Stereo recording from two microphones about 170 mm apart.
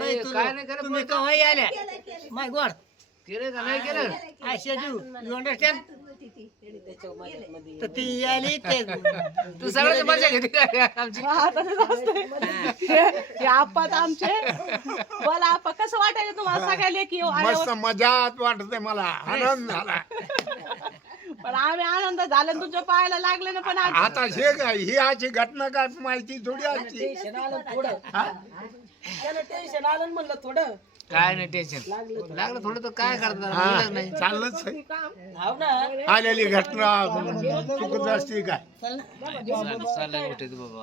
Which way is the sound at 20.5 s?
15° right (ahead or behind).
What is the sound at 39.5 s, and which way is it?
A man's voice, 40° left (ahead or behind).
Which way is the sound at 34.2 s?
10° left (ahead or behind).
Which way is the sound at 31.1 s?
35° left (ahead or behind).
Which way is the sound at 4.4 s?
35° left (ahead or behind).